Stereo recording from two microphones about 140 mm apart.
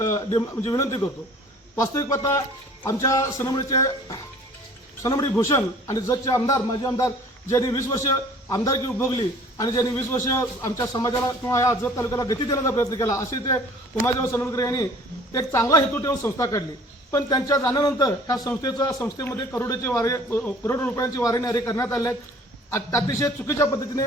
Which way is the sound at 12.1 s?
25° left (ahead or behind).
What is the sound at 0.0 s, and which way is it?
A man's voice, 25° left (ahead or behind).